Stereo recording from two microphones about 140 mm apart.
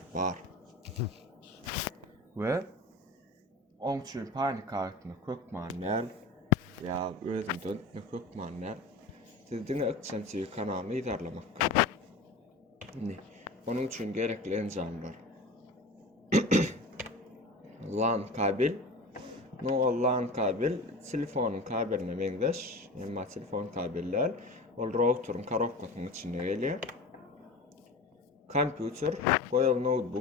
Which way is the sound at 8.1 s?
55° right (ahead or behind).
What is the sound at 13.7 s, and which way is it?
Speech, 55° right (ahead or behind).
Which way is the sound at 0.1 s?
65° right (ahead or behind).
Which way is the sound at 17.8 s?
50° right (ahead or behind).